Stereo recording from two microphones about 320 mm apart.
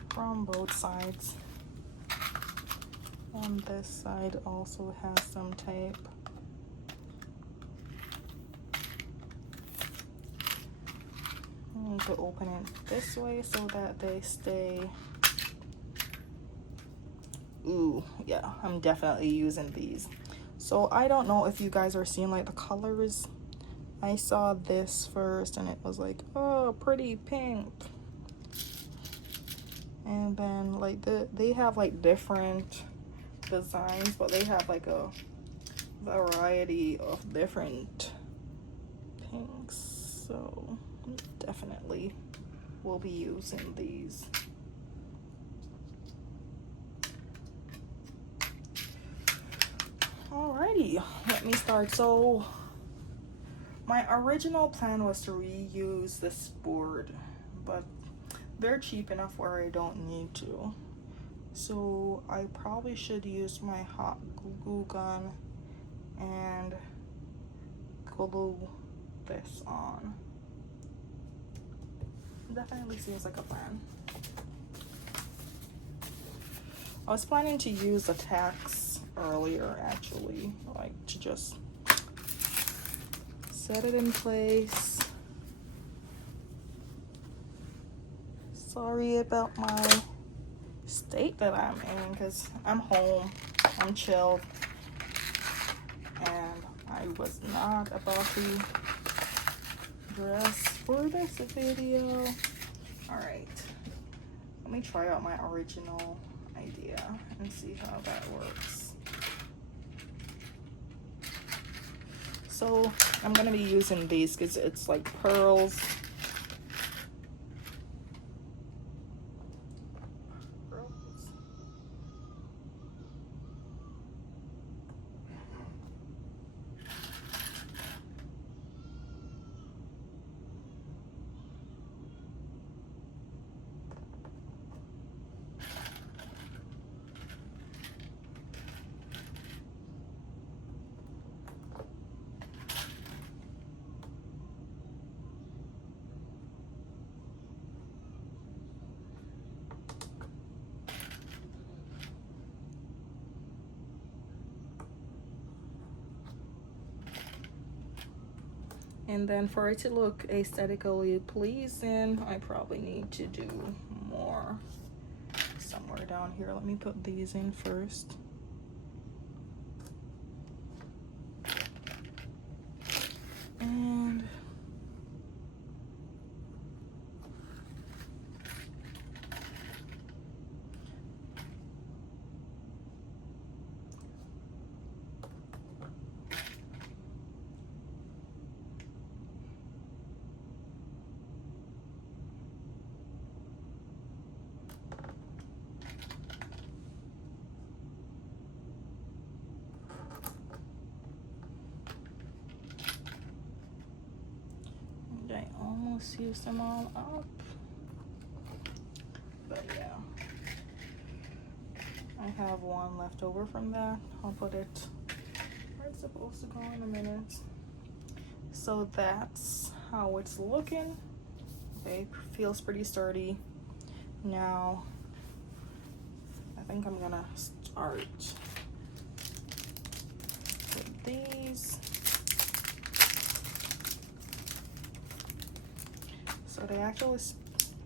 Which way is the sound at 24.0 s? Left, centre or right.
Centre.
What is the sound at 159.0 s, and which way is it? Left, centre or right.
A woman's voice, right.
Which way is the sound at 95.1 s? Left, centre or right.
Right.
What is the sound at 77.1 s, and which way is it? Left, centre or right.
Speech, centre.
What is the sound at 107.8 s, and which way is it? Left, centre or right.
Speech, right.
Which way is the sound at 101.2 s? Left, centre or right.
Right.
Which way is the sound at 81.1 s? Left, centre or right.
Centre.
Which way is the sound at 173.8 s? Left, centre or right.
Centre.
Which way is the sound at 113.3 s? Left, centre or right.
Right.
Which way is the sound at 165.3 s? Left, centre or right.
Right.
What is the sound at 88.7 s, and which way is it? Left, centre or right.
Speech, centre.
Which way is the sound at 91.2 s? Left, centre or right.
Centre.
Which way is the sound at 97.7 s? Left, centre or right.
Right.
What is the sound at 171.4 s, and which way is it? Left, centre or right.
Crushing, right.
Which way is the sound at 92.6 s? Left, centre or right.
Right.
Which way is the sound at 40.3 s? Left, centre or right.
Centre.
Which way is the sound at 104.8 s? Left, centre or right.
Right.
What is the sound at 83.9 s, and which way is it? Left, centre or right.
Speech, centre.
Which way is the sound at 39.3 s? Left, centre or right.
Centre.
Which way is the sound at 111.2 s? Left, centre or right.
Right.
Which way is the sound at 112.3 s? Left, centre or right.
Right.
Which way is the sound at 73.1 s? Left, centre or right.
Right.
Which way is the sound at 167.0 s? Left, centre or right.
Centre.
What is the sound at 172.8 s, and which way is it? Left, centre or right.
Crunch, right.